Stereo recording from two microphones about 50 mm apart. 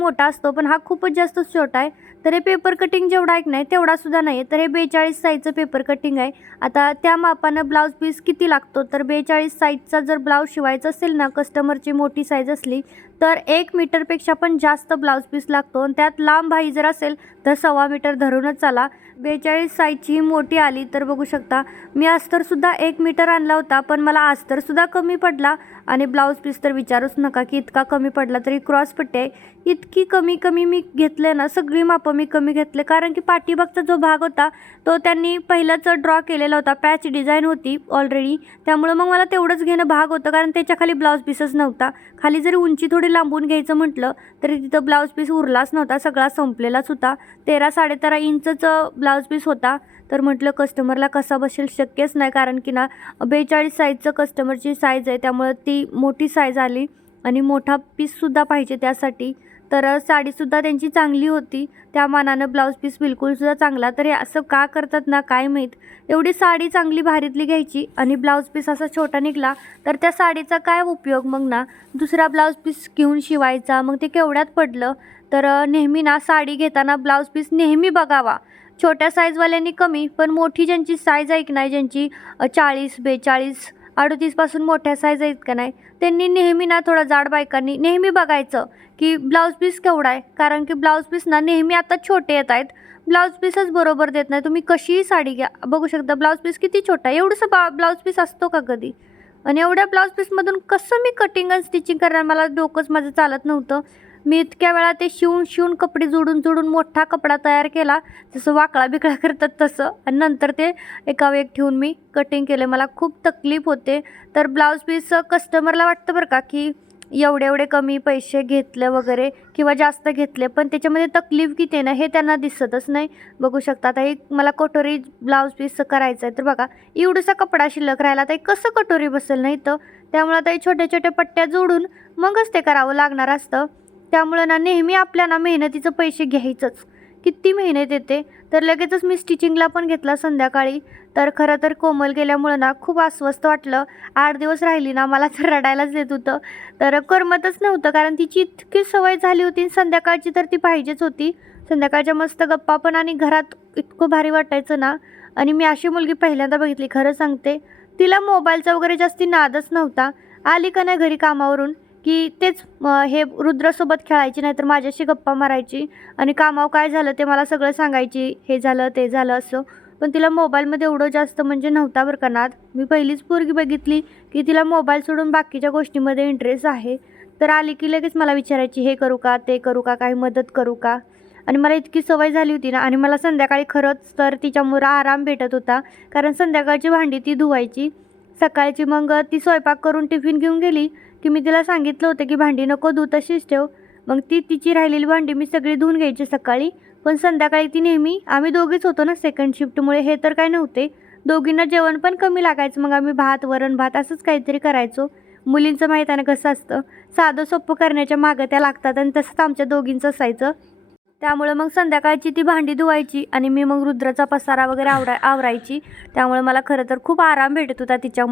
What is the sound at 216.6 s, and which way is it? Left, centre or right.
Speech, left.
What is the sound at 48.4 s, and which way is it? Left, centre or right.
A woman's voice, left.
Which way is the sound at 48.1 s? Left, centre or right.
Left.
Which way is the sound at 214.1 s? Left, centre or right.
Left.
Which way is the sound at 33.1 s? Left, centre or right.
Left.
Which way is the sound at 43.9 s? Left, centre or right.
Left.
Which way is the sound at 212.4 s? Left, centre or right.
Centre.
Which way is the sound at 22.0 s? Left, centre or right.
Left.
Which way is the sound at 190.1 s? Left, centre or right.
Centre.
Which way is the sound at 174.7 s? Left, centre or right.
Left.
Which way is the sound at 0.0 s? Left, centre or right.
Left.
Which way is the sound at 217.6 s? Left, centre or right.
Left.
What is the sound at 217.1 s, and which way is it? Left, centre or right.
A woman's voice, centre.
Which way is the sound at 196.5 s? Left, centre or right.
Left.